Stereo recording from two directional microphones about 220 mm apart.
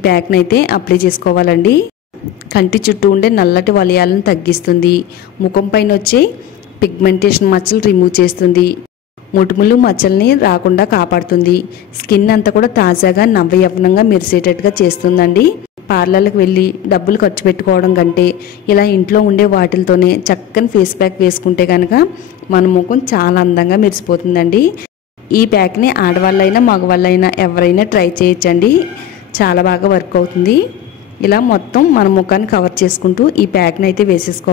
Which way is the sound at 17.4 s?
40° left (ahead or behind).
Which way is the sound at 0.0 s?
45° left (ahead or behind).